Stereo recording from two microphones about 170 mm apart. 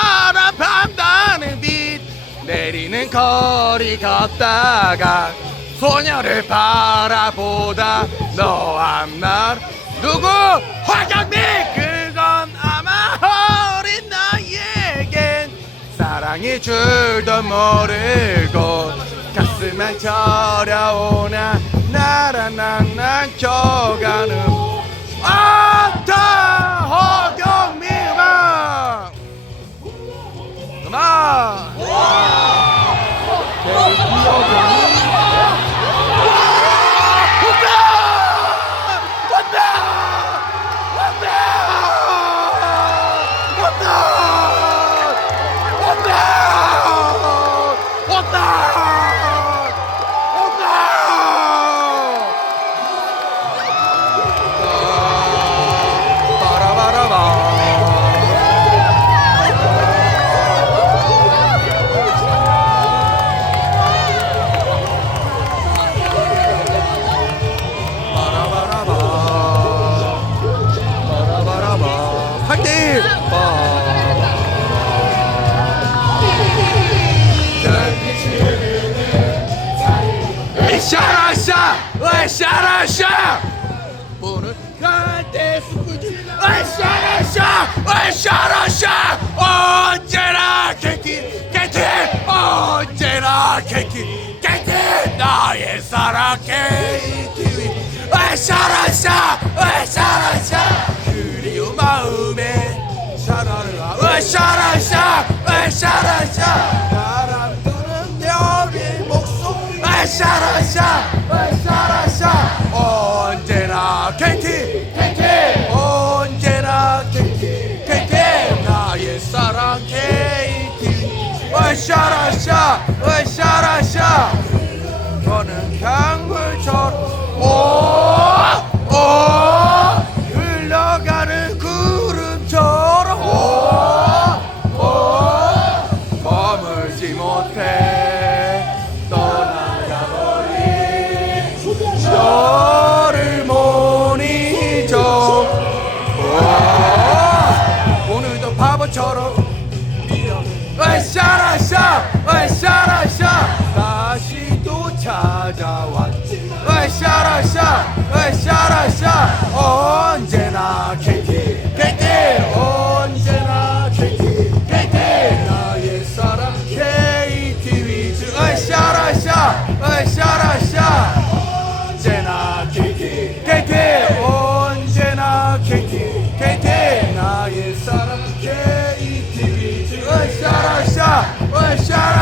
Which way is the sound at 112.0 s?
25° right (ahead or behind).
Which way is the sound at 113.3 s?
10° right (ahead or behind).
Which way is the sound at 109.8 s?
15° right (ahead or behind).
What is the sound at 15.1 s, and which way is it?
Music, 15° right (ahead or behind).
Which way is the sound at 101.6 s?
10° right (ahead or behind).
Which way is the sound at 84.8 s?
30° left (ahead or behind).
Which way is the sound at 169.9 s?
Centre (ahead or behind).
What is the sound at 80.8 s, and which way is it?
Music, centre (ahead or behind).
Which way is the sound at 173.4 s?
10° left (ahead or behind).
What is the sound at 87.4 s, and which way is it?
Music, 10° right (ahead or behind).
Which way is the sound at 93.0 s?
5° right (ahead or behind).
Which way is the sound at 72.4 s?
10° left (ahead or behind).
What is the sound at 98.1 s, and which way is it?
Music, 15° right (ahead or behind).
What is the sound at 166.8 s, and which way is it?
Music, 10° left (ahead or behind).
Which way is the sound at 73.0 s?
50° left (ahead or behind).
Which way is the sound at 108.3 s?
15° right (ahead or behind).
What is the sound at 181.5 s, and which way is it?
Music, 25° left (ahead or behind).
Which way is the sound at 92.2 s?
15° left (ahead or behind).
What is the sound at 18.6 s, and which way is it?
Speech, 10° right (ahead or behind).